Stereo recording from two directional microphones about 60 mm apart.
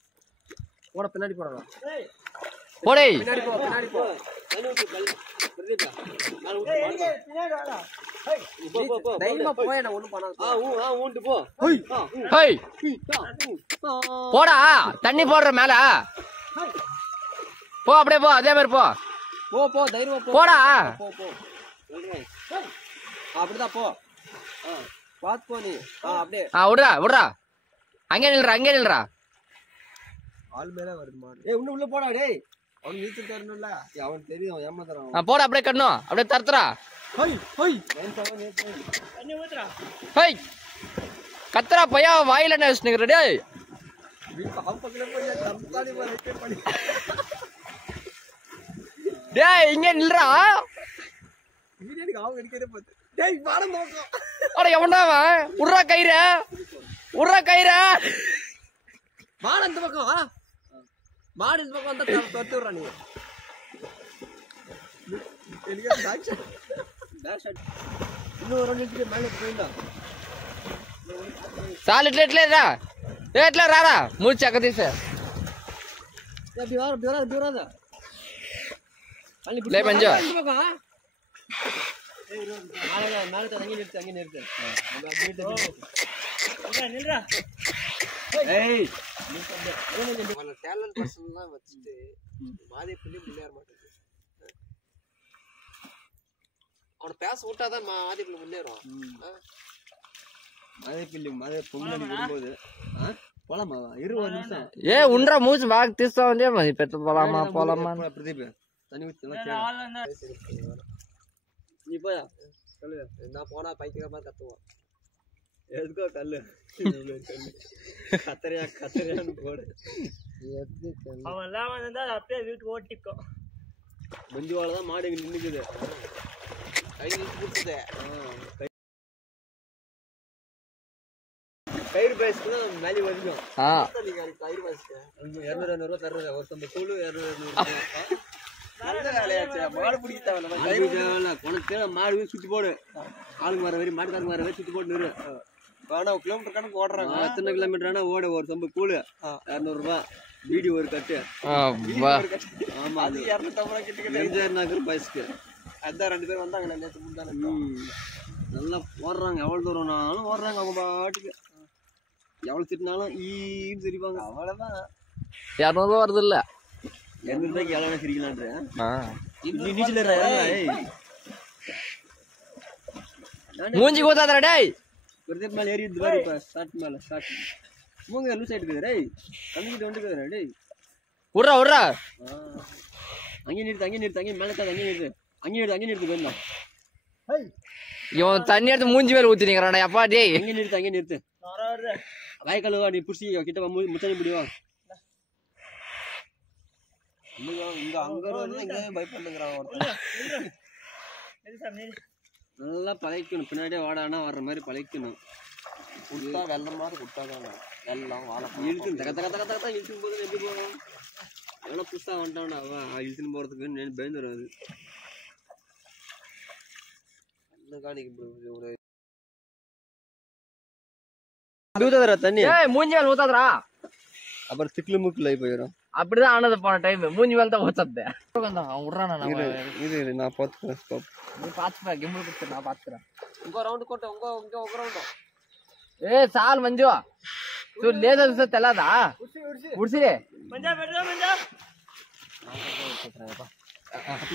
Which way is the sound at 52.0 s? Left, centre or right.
Right.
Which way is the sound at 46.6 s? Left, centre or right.
Centre.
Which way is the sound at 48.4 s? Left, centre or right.
Left.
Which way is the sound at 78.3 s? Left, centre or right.
Left.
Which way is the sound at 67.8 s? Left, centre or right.
Right.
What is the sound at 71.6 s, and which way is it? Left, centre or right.
Speech, centre.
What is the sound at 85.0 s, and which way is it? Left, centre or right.
Speech, centre.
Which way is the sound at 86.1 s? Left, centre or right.
Centre.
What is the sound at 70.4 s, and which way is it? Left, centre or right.
Water, right.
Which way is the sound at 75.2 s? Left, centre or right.
Right.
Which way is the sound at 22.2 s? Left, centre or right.
Centre.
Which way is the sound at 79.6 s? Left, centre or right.
Centre.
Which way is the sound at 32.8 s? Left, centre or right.
Centre.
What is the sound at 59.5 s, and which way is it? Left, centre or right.
A man's voice, right.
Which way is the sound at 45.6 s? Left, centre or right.
Right.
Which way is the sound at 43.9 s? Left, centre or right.
Centre.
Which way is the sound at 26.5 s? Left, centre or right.
Centre.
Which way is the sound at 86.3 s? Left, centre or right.
Centre.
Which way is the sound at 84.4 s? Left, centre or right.
Centre.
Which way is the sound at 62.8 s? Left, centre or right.
Centre.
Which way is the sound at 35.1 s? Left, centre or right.
Centre.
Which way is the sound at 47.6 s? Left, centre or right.
Centre.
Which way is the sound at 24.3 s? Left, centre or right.
Centre.